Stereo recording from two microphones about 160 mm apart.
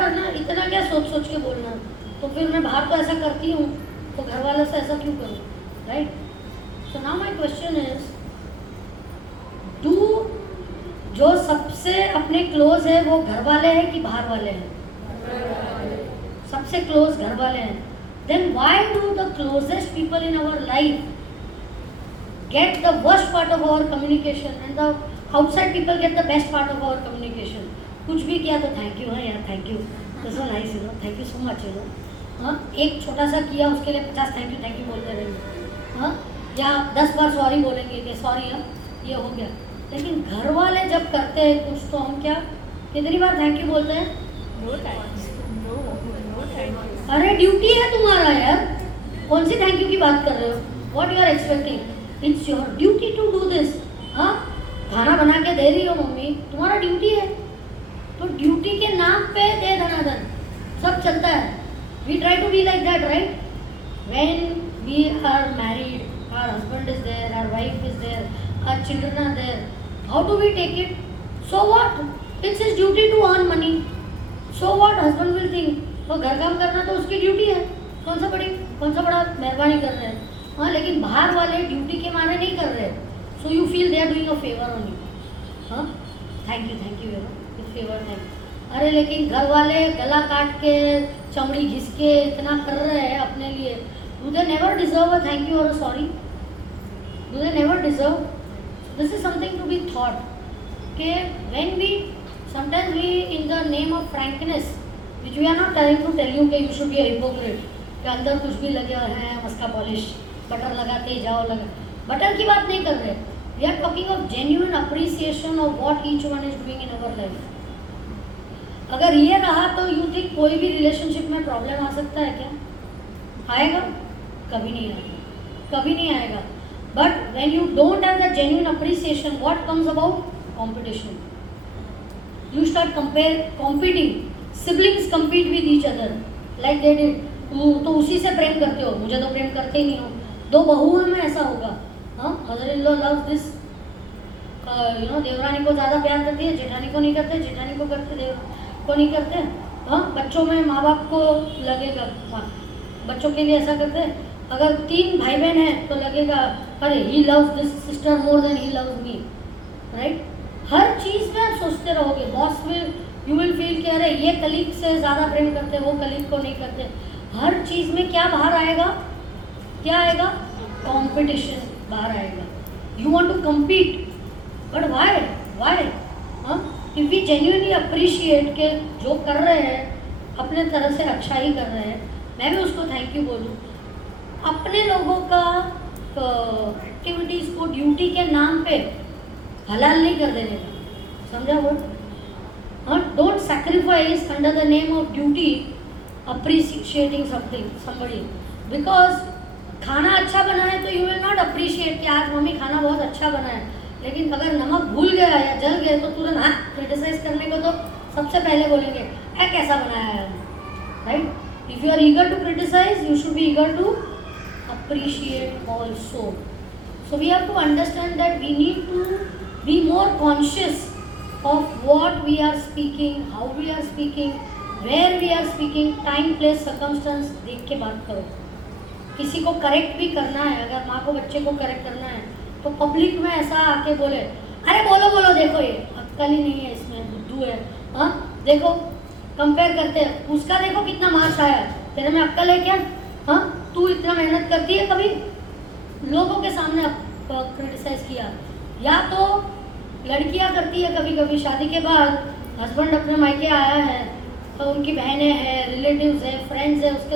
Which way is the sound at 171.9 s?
40° left (ahead or behind).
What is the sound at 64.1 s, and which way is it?
A woman's voice, 40° left (ahead or behind).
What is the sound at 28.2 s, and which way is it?
A woman's voice, 40° left (ahead or behind).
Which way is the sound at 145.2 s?
40° left (ahead or behind).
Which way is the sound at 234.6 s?
40° left (ahead or behind).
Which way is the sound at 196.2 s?
40° left (ahead or behind).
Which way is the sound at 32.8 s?
40° left (ahead or behind).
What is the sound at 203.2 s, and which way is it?
A woman's voice, 40° left (ahead or behind).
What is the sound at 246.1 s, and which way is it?
A woman's voice, 40° left (ahead or behind).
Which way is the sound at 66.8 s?
40° left (ahead or behind).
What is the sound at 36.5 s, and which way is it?
A woman's voice, 40° left (ahead or behind).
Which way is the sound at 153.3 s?
40° left (ahead or behind).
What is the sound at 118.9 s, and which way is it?
A woman's voice, 40° left (ahead or behind).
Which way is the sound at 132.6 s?
40° left (ahead or behind).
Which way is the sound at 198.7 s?
40° left (ahead or behind).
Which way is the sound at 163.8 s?
40° left (ahead or behind).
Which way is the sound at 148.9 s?
40° left (ahead or behind).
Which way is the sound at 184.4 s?
40° left (ahead or behind).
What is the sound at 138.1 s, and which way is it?
A woman's voice, 40° left (ahead or behind).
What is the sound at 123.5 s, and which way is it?
A woman's voice, 40° left (ahead or behind).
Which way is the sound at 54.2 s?
40° left (ahead or behind).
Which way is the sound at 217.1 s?
40° left (ahead or behind).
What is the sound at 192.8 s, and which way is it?
A woman's voice, 40° left (ahead or behind).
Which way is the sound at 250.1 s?
40° left (ahead or behind).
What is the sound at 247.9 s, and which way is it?
A woman's voice, 40° left (ahead or behind).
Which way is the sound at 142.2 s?
40° left (ahead or behind).